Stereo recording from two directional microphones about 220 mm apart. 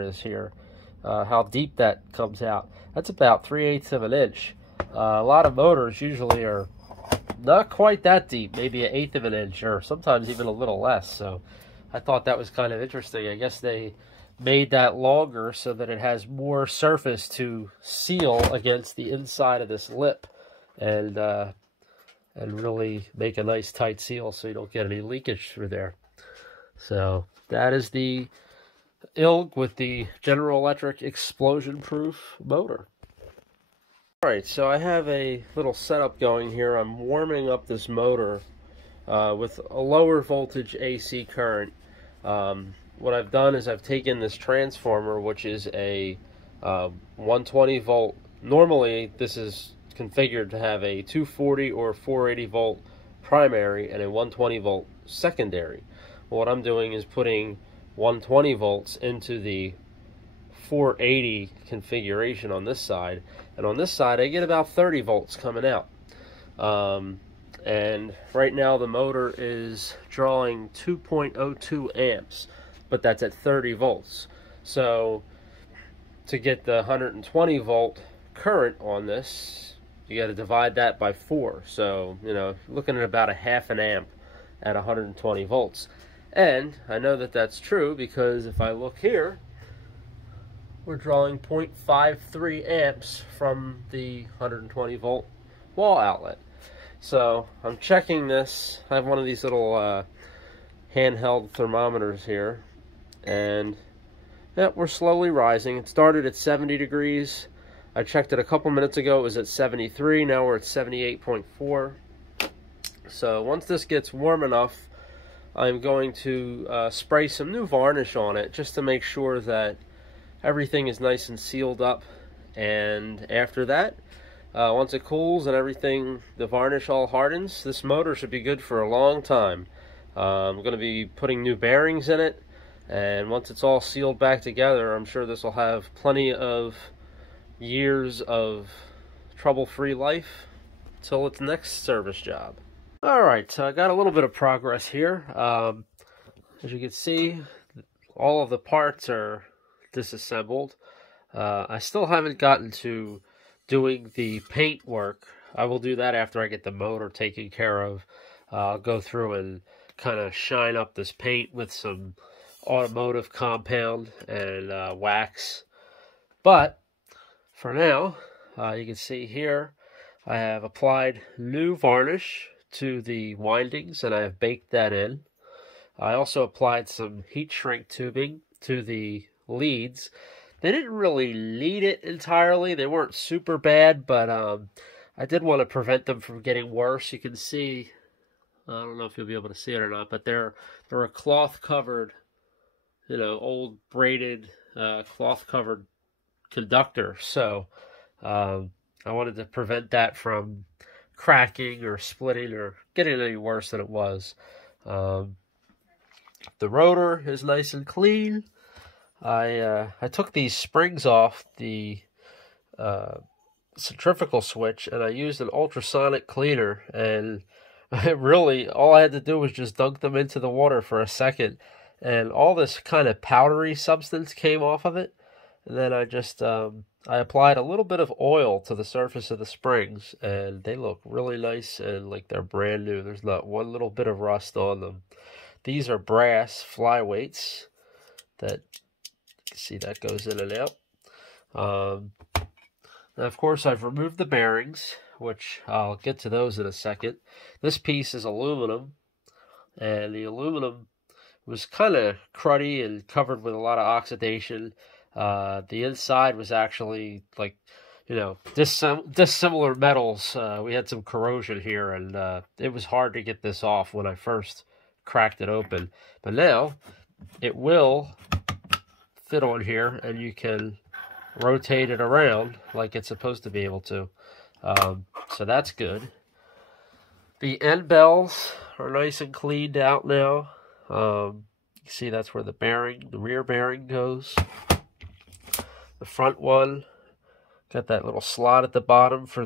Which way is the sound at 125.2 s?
25° right (ahead or behind).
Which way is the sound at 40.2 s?
55° right (ahead or behind).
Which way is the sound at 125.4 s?
5° right (ahead or behind).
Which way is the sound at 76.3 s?
5° right (ahead or behind).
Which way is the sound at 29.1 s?
Centre (ahead or behind).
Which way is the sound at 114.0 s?
15° right (ahead or behind).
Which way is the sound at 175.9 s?
10° right (ahead or behind).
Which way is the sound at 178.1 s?
5° right (ahead or behind).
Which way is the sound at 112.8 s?
Centre (ahead or behind).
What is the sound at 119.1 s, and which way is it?
Speech, 5° right (ahead or behind).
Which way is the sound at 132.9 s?
5° right (ahead or behind).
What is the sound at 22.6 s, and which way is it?
Speech, 10° right (ahead or behind).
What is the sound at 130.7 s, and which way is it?
Speech, 60° right (ahead or behind).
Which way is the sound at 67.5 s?
20° right (ahead or behind).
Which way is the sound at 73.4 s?
15° right (ahead or behind).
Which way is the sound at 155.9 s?
Centre (ahead or behind).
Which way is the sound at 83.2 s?
10° right (ahead or behind).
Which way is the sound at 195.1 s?
20° left (ahead or behind).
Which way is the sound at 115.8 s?
Centre (ahead or behind).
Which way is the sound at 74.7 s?
5° right (ahead or behind).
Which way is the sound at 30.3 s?
10° left (ahead or behind).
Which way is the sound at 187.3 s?
15° left (ahead or behind).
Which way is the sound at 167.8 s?
15° right (ahead or behind).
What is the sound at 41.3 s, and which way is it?
Speech, 15° right (ahead or behind).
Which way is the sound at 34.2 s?
5° right (ahead or behind).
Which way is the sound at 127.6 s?
20° right (ahead or behind).